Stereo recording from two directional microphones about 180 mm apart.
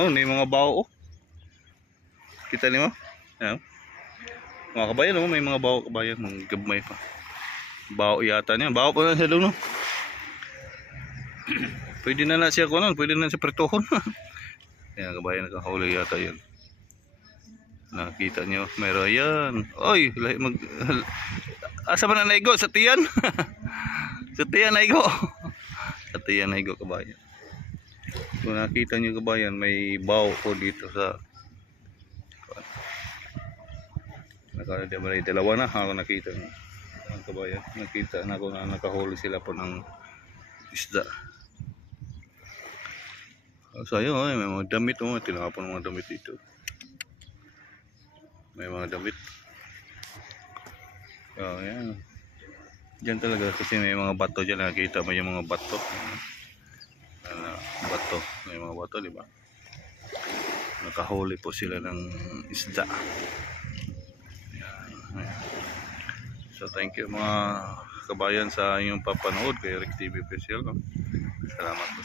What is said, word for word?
Oh, may mga bao. Oh. Kita niyo? Ayan. Mga kabayan, oh, may mga bao kabayan, mga gabmay pa. Bao yata niya. Bao pa na siya doon, no? Pwede na na siya kunan, pwede na siya pretohon. Ayan, kabayan, nakahuli yata yun. Nakita niyo, meron yan. Oy, mag asa ba na naigo? Sa tiyan? Sa tiyan naigo. Sa tiyan naigo, kabayan. Kung nakita niyo, kabayan, may bao po dito sa nakita mo na dalawa na ako nakita niyo. Ang kabayan, nakita na ako na nakahuli sila po ng isda. So ayun, may mga damit, oh, tinakapon mga damit dito. May mga damit. Oh, yan. Diyan talaga kasi may mga bato diyan, nakita mo yung mga bato. Ano, bato, may mga bato, di ba? Nakahuli po sila ng isda. Ayan. So thank you mga kabayan sa inyong papanood kay Rick T V Official. Salamat po.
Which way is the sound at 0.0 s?
10° left (ahead or behind).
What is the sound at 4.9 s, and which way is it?
Speech, 5° left (ahead or behind).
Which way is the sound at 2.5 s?
20° right (ahead or behind).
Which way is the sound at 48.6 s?
5° right (ahead or behind).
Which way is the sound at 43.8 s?
5° right (ahead or behind).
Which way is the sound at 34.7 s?
20° left (ahead or behind).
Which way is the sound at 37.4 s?
20° left (ahead or behind).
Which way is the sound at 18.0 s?
5° right (ahead or behind).